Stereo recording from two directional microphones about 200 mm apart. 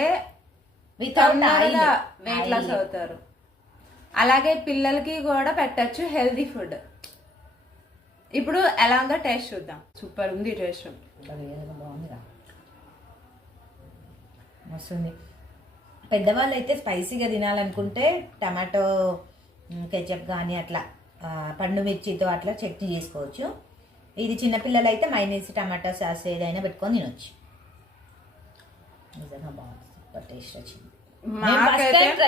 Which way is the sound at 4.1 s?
Centre (ahead or behind).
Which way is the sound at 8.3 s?
Centre (ahead or behind).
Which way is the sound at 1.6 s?
Centre (ahead or behind).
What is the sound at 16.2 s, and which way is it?
A woman's voice, 25° right (ahead or behind).